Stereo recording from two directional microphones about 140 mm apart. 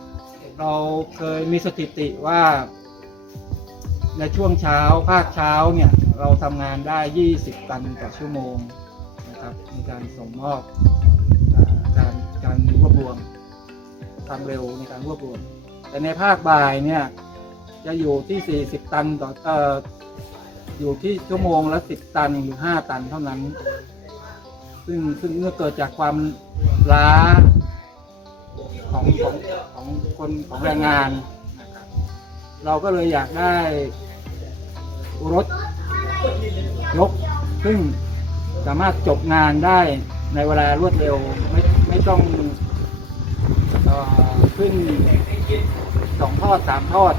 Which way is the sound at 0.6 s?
15° right (ahead or behind).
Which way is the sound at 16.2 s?
15° right (ahead or behind).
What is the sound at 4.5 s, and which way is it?
Speech, 15° right (ahead or behind).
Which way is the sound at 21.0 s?
15° right (ahead or behind).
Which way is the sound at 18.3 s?
15° right (ahead or behind).